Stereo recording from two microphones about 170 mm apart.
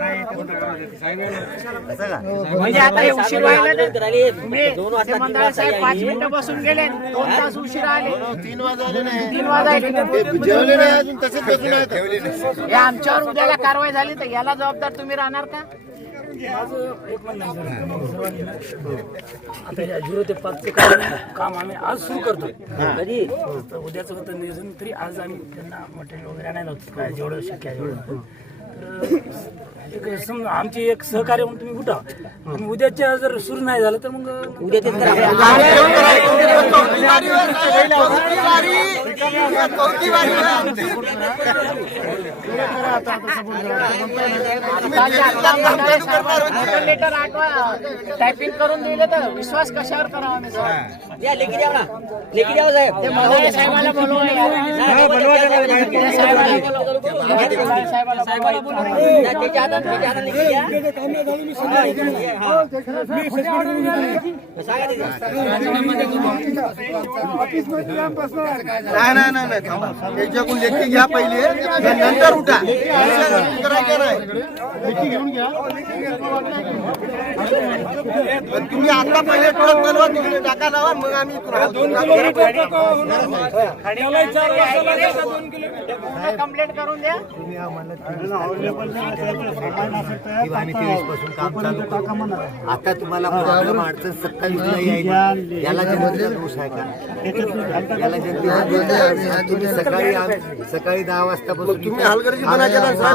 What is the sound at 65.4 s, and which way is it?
Speech, 80° right.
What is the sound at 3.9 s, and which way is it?
A man's voice, 35° right (ahead or behind).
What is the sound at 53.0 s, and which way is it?
Speech, 25° right (ahead or behind).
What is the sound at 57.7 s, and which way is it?
Speech, 20° right (ahead or behind).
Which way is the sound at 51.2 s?
40° right (ahead or behind).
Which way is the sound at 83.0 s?
65° right (ahead or behind).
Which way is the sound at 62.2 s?
45° right (ahead or behind).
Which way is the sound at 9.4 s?
15° right (ahead or behind).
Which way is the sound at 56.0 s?
30° right (ahead or behind).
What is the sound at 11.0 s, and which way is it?
Speech, 85° right.